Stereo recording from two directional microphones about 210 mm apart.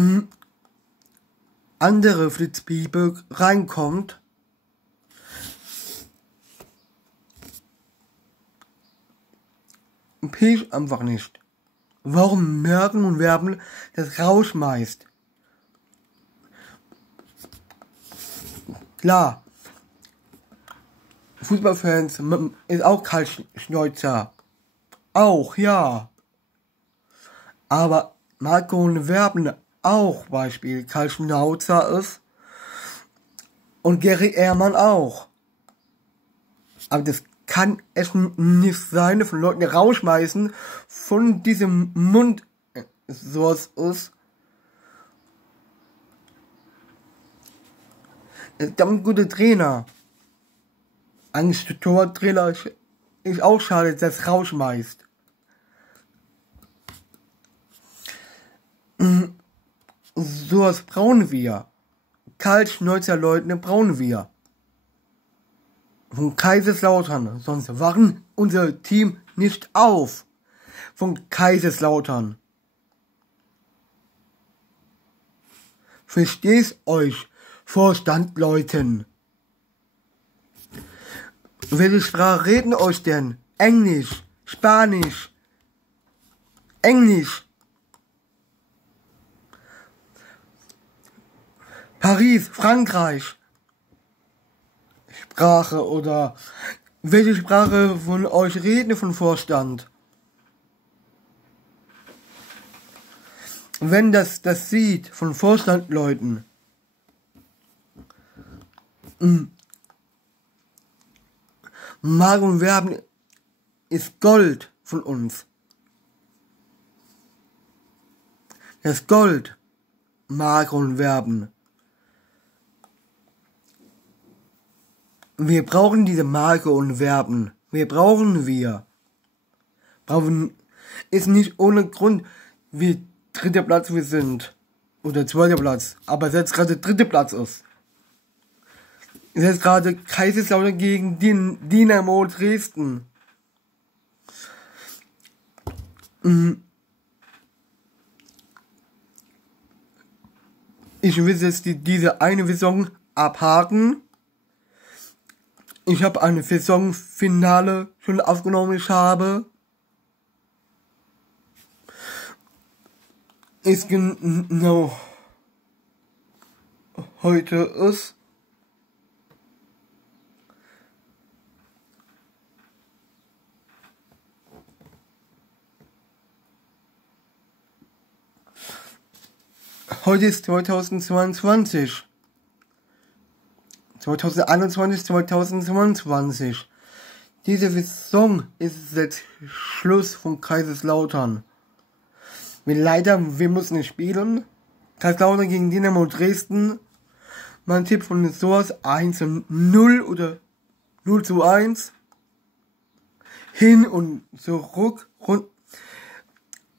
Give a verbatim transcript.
andere Flitzpiepe reinkommt, ich einfach nicht. Warum Merken und Werbel das rausschmeißt? Klar, Fußballfans ist auch Kaltschnäuzer. Auch, ja. Aber Marco und Werbel auch Beispiel Kaltschnauzer ist. Und Gary Ehrmann auch. Aber das kann es nicht sein, von Leuten rausschmeißen, von diesem Mund sowas ist. Das ist ein guter Trainer. Ein Torwarttrainer ist auch schade, dass es rausschmeißt. Sowas brauchen wir. Kaltschnäuzer Leute brauchen wir. Von Kaiserslautern, sonst wachen unser Team nicht auf. Von Kaiserslautern. Verstehst euch, Vorstandleuten. Welche Sprache reden euch denn? Englisch, Spanisch, Englisch. Paris, Frankreich. Sprache oder welche Sprache von euch reden von Vorstand? Wenn das das sieht von Vorstandleuten, Marken und Werbung ist Gold von uns. Das ist Gold, Marken und Werbung. Wir brauchen diese Marke und Werben. Wir brauchen wir. Brauchen ist nicht ohne Grund, wie dritter Platz wir sind. Oder zweiter Platz. Aber jetzt gerade dritter Platz ist. Jetzt gerade Kaiserslautern gegen den Dynamo Dresden. Ich will jetzt die, diese eine Saison abhaken. Ich habe eine Saisonfinale schon aufgenommen, ich habe. Ist genau heute ist. Heute ist zweitausendzweiundzwanzig. zweitausendeinundzwanzig, zweitausendzweiundzwanzig. Diese Saison ist jetzt Schluss von Kaiserslautern. Wir leider, wir müssen nicht spielen. Kaiserslautern gegen Dynamo Dresden. Mein Tipp von sowas eins zu null oder null zu eins. Hin und zurück. Rund.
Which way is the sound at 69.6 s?
Centre (ahead or behind).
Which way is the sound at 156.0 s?
Centre (ahead or behind).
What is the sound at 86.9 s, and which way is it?
Speech, centre (ahead or behind).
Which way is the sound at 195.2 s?
Centre (ahead or behind).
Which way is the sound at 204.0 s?
20° left (ahead or behind).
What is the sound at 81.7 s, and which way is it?
Speech, centre (ahead or behind).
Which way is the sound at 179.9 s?
Centre (ahead or behind).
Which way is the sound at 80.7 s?
5° left (ahead or behind).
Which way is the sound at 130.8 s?
Centre (ahead or behind).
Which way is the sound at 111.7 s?
5° left (ahead or behind).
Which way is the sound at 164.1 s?
Centre (ahead or behind).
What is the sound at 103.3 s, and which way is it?
Speech, centre (ahead or behind).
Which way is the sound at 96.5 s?
Centre (ahead or behind).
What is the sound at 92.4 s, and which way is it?
Speech, centre (ahead or behind).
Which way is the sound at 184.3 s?
Centre (ahead or behind).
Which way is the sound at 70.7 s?
Centre (ahead or behind).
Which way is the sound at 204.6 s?
Centre (ahead or behind).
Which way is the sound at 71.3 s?
Centre (ahead or behind).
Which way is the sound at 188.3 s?
5° left (ahead or behind).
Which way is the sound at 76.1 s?
Centre (ahead or behind).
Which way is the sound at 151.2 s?
Centre (ahead or behind).